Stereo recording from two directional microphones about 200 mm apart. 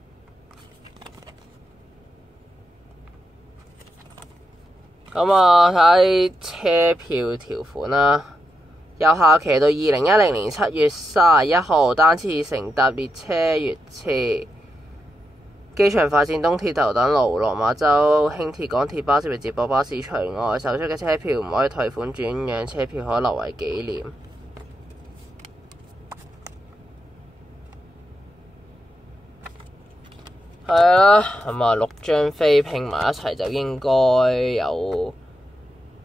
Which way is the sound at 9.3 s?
15° right (ahead or behind).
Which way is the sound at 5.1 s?
Centre (ahead or behind).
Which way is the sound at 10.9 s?
Centre (ahead or behind).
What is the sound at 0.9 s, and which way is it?
Patter, 20° right (ahead or behind).